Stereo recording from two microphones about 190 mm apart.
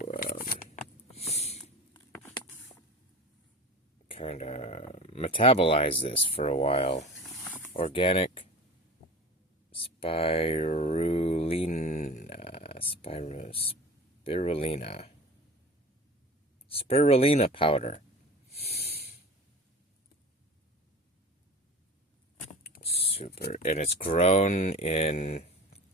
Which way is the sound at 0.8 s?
35° left (ahead or behind).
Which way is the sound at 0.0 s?
50° left (ahead or behind).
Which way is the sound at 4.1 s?
30° left (ahead or behind).